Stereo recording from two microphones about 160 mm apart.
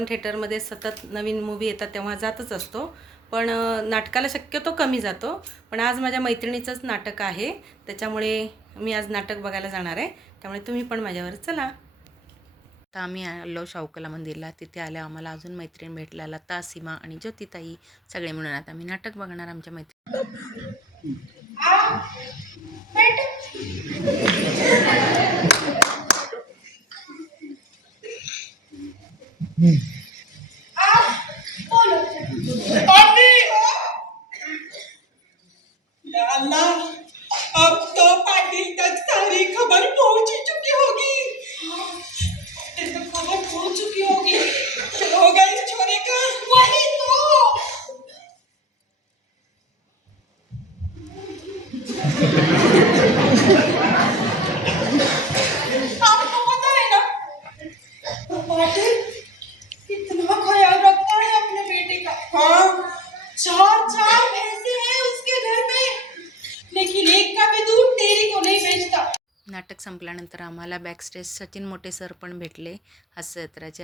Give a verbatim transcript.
थिएटरमध्ये सतत नवीन मूवी येतात तेव्हा जातच असतो, पण नाटकाला शक्यतो कमी जातो. पण आज माझ्या मैत्रिणीचंच नाटक आहे, त्याच्यामुळे मी आज नाटक बघायला जाणार आहे, त्यामुळे तुम्ही पण माझ्यावर चला. आता आम्ही आलो शाहूकला मंदिरला. तिथे आल्या आम्हाला अजून मैत्रीण भेटला, लता, सीमा आणि ज्योतिताई सगळे म्हणून. आता आम्ही नाटक बघणार आमच्या मैत्रिणी. अब तो पाटिल तक सारी खबर पहुंच चुकी होगी. खबर पहुंच चुकी होगी. क्या होगा इस छोरे का? वही तो. आपको पता है ना, पाटिल कितना ख्याल रखता है अपने बेटे का. हाँ, चार चार भैंसे हैं उसके घर में, लेकिन एक का भी दूध डेयरी को नहीं बेचता. नाटक संपल्यानंतर आम्हाला बॅक स्टेज सचिन मोठे सर पण भेटले हास्य जत्राचे.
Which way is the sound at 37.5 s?
50° left (ahead or behind).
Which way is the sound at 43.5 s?
45° left (ahead or behind).